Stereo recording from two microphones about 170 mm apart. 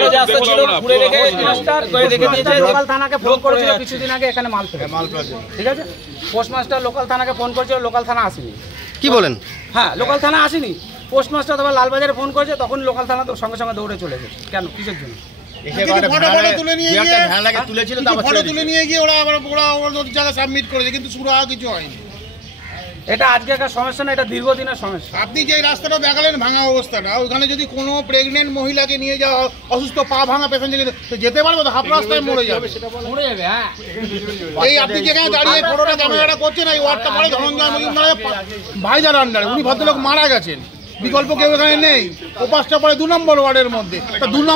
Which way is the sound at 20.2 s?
90° left.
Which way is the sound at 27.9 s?
70° left (ahead or behind).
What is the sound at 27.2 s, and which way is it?
Speech, 90° left.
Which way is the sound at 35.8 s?
60° left (ahead or behind).